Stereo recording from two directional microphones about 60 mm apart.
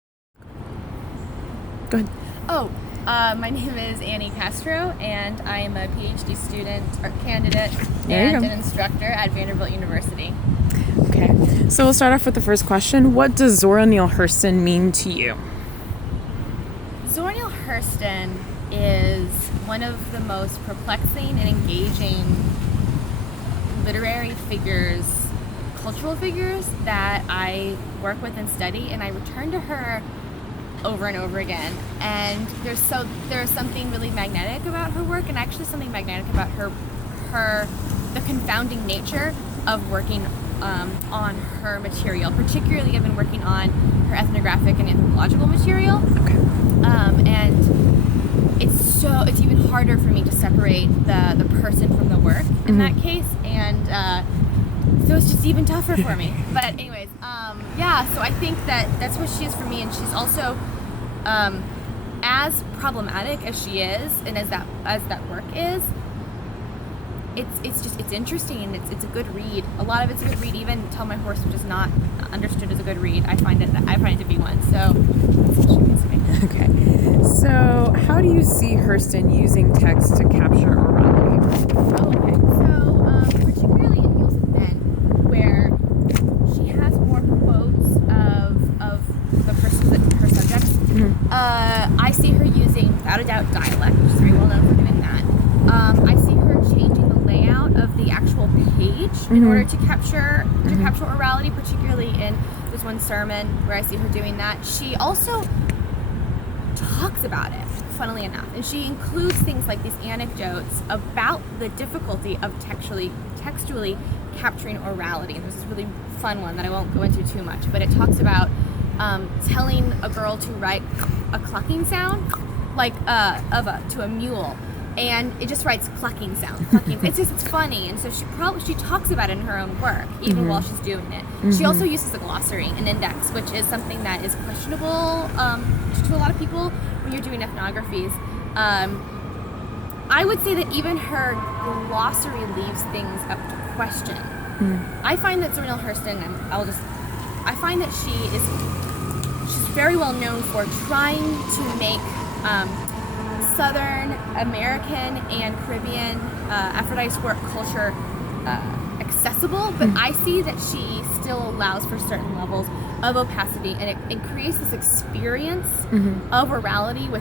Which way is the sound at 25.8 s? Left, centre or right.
Right.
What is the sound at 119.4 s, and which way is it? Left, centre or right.
Speech, right.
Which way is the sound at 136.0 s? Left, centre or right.
Centre.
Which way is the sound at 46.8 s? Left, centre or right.
Right.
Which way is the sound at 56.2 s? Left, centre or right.
Centre.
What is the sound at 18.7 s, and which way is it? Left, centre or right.
Speech, right.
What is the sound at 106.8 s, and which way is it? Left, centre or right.
Speech, right.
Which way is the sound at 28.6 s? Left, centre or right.
Right.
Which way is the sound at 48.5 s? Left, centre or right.
Right.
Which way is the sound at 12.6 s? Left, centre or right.
Centre.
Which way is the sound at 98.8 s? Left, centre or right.
Right.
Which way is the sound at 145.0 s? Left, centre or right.
Right.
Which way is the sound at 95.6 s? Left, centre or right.
Right.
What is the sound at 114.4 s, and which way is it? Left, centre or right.
Speech, right.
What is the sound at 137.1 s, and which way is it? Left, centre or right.
Speech, right.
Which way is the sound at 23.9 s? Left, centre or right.
Right.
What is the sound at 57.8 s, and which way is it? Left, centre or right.
Speech, right.